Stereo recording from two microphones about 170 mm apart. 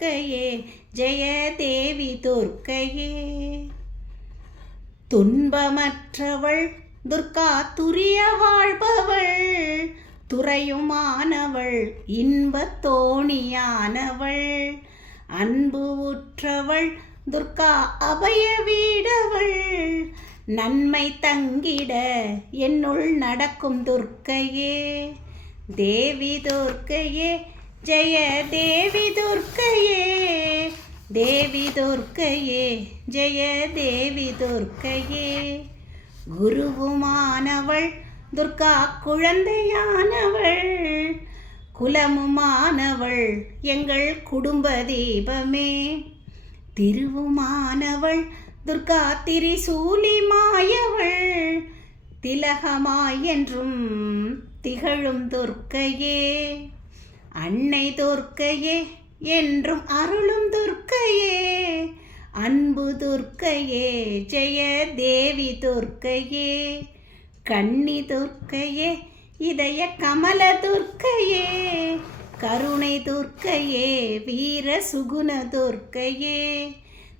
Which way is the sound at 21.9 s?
55° right (ahead or behind).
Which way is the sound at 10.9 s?
55° right (ahead or behind).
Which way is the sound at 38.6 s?
15° right (ahead or behind).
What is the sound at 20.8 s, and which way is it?
Speech, 15° right (ahead or behind).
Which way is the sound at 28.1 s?
55° right (ahead or behind).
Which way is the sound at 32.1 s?
15° right (ahead or behind).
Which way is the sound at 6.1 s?
55° right (ahead or behind).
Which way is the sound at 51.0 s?
15° right (ahead or behind).